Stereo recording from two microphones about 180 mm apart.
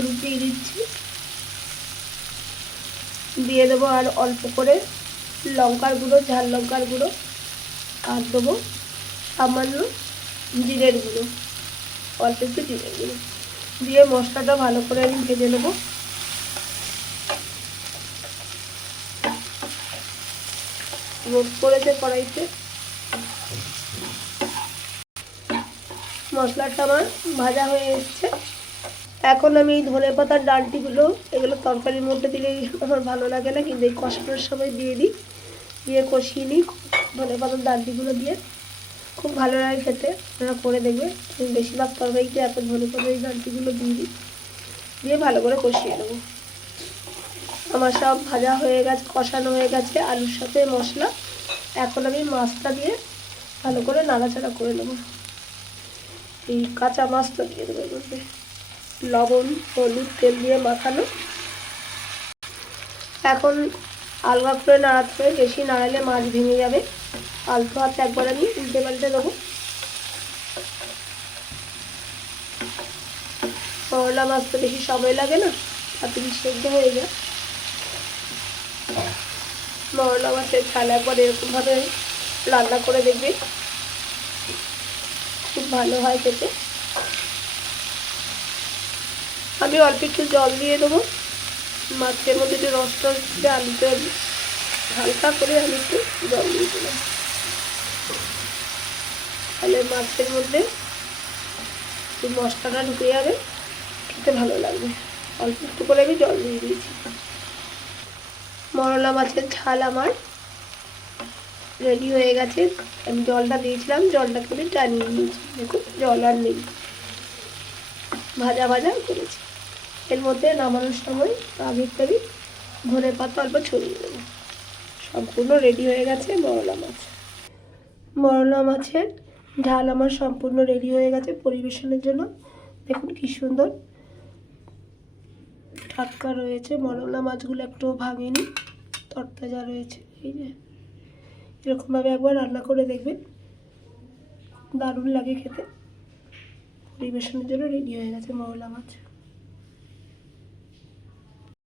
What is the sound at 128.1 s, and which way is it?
Speech, 10° left (ahead or behind).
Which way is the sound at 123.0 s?
5° left (ahead or behind).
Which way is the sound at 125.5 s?
Centre (ahead or behind).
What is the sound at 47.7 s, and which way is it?
Stir, centre (ahead or behind).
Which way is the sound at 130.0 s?
10° left (ahead or behind).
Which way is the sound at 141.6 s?
10° left (ahead or behind).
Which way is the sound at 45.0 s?
Centre (ahead or behind).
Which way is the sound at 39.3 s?
5° left (ahead or behind).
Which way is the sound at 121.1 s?
10° left (ahead or behind).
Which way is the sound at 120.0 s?
5° left (ahead or behind).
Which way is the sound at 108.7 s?
Centre (ahead or behind).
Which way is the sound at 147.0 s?
10° left (ahead or behind).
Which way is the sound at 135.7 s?
5° left (ahead or behind).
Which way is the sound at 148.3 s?
5° left (ahead or behind).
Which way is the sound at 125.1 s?
15° left (ahead or behind).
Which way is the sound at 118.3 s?
5° right (ahead or behind).